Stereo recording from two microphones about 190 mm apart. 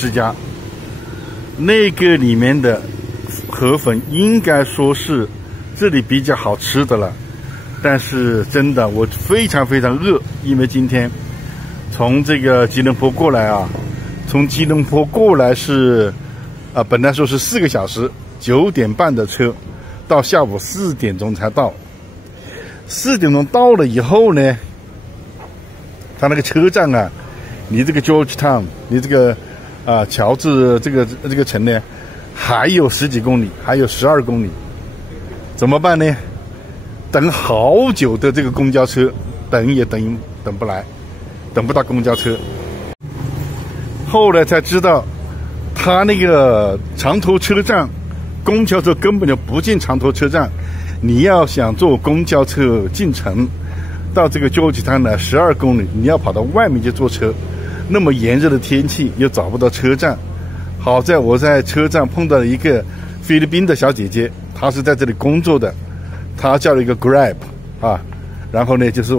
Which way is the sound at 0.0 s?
5° left (ahead or behind).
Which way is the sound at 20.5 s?
15° right (ahead or behind).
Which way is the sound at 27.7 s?
10° right (ahead or behind).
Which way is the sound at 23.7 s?
Centre (ahead or behind).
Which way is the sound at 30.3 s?
5° right (ahead or behind).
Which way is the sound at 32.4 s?
5° left (ahead or behind).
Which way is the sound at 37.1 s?
15° left (ahead or behind).